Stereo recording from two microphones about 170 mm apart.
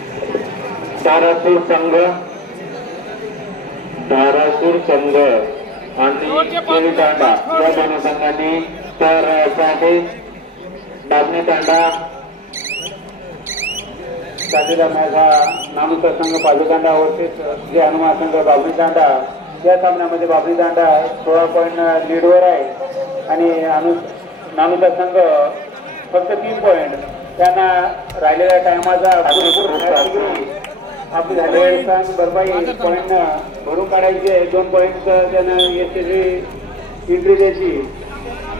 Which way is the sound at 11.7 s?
50° right (ahead or behind).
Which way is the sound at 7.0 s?
45° right (ahead or behind).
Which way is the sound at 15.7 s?
40° right (ahead or behind).